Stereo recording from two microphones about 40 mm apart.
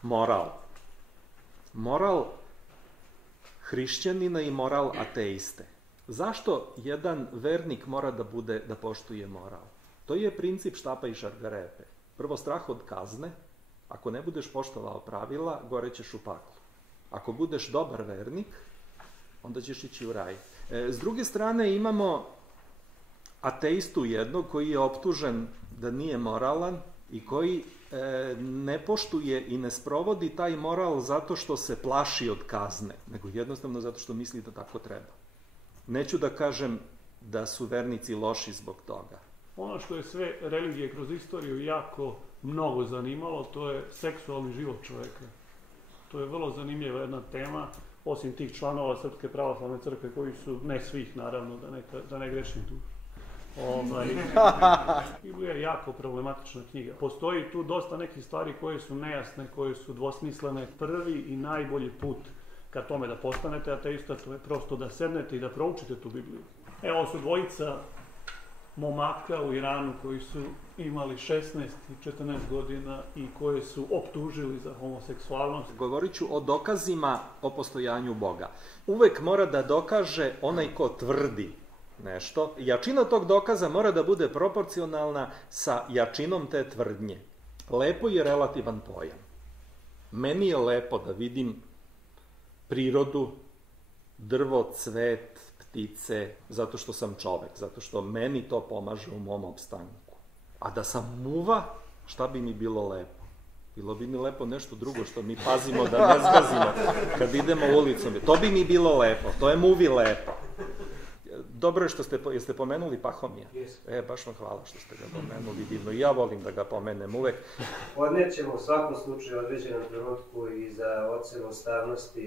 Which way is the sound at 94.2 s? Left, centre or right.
Centre.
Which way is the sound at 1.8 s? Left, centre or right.
Right.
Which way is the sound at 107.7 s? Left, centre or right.
Centre.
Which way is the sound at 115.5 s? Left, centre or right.
Centre.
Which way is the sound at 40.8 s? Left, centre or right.
Left.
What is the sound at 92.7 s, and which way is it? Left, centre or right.
A man's voice, centre.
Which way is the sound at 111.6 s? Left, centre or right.
Right.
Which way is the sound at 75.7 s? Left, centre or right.
Right.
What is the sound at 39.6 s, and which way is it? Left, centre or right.
Speech, left.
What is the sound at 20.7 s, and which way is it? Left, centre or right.
Speech, right.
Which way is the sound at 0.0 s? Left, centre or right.
Centre.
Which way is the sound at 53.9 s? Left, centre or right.
Left.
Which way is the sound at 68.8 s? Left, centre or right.
Left.